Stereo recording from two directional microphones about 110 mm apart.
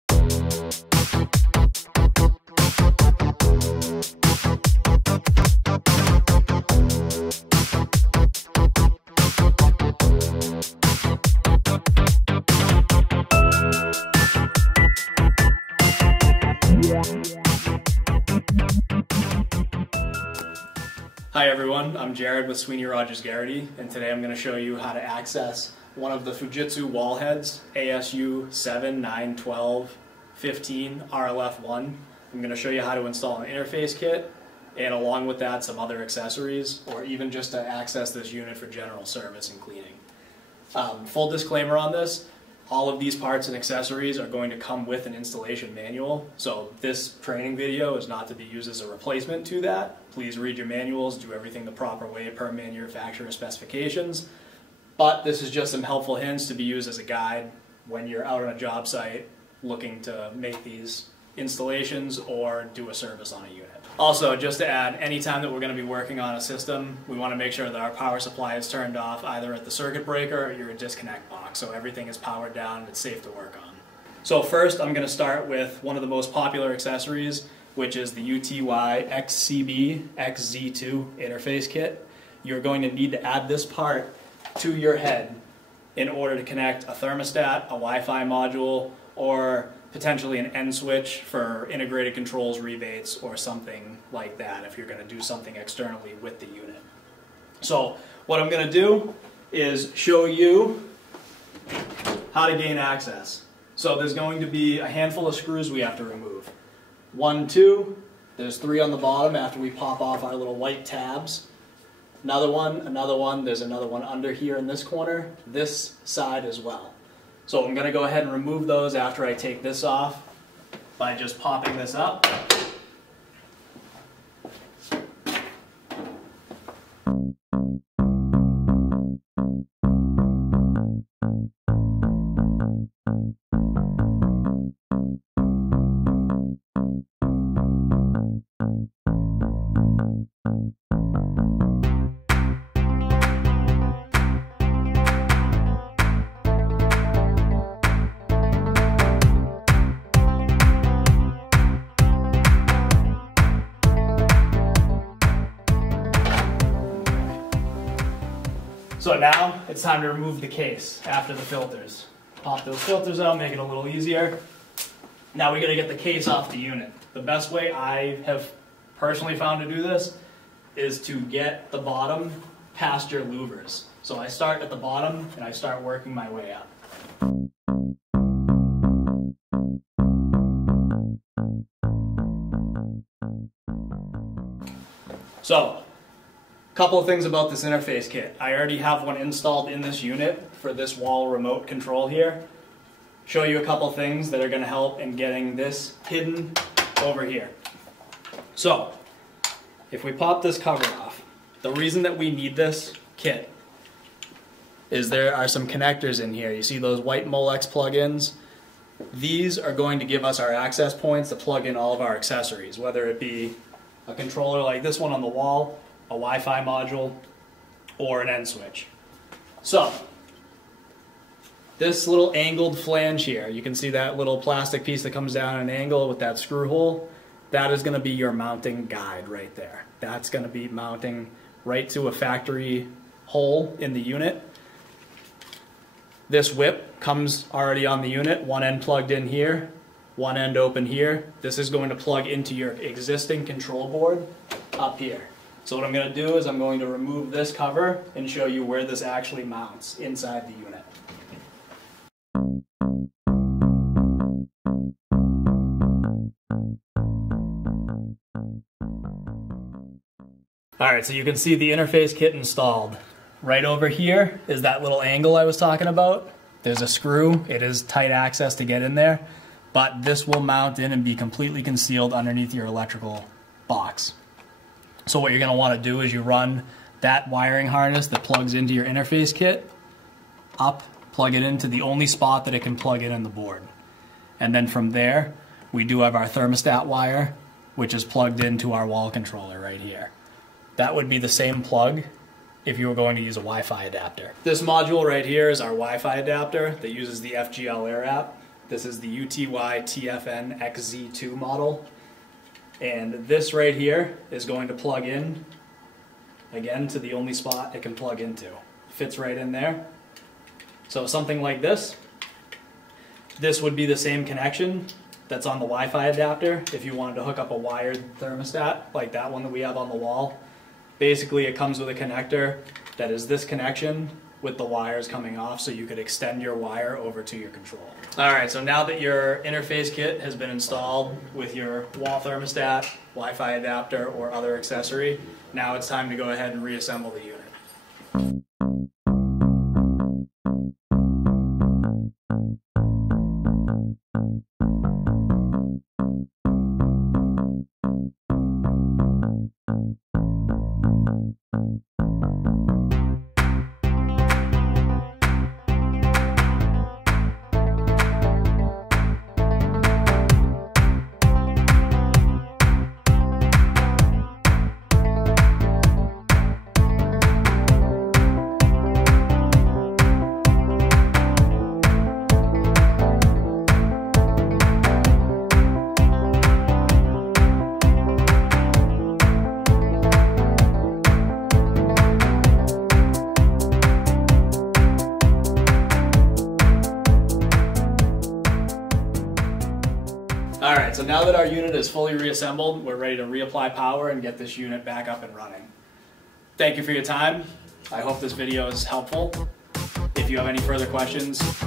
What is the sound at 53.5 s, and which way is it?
A man's voice, 5° left (ahead or behind).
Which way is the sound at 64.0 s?
Centre (ahead or behind).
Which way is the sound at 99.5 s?
15° right (ahead or behind).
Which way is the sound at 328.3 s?
5° right (ahead or behind).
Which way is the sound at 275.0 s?
30° right (ahead or behind).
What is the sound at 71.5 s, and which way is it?
Speech, centre (ahead or behind).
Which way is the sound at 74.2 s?
Centre (ahead or behind).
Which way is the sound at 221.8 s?
5° left (ahead or behind).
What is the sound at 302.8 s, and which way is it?
A man's voice, centre (ahead or behind).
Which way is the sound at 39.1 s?
Centre (ahead or behind).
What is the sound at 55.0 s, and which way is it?
A man's voice, centre (ahead or behind).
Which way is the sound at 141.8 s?
Centre (ahead or behind).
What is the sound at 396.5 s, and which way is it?
Speech, centre (ahead or behind).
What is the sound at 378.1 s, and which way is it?
Music, centre (ahead or behind).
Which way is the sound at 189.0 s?
5° left (ahead or behind).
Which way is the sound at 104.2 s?
5° left (ahead or behind).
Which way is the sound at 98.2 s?
Centre (ahead or behind).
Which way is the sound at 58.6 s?
5° left (ahead or behind).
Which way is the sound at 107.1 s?
5° left (ahead or behind).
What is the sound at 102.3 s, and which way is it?
Speech, 15° left (ahead or behind).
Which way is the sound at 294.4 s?
5° left (ahead or behind).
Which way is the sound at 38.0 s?
5° left (ahead or behind).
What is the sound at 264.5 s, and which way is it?
Speech, 30° right (ahead or behind).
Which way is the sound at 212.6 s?
Centre (ahead or behind).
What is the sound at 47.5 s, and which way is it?
A man's voice, 5° left (ahead or behind).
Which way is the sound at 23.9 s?
5° left (ahead or behind).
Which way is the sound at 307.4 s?
10° left (ahead or behind).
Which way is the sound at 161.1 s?
15° left (ahead or behind).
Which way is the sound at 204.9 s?
5° left (ahead or behind).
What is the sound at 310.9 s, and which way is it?
Speech, 5° left (ahead or behind).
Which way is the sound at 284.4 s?
35° right (ahead or behind).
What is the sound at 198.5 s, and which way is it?
Speech, centre (ahead or behind).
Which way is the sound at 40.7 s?
Centre (ahead or behind).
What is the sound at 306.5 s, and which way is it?
A man's voice, centre (ahead or behind).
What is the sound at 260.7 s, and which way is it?
Speech, 20° right (ahead or behind).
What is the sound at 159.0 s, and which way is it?
Speech, 15° left (ahead or behind).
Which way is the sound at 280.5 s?
35° right (ahead or behind).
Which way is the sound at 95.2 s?
Centre (ahead or behind).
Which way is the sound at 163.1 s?
15° left (ahead or behind).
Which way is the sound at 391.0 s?
Centre (ahead or behind).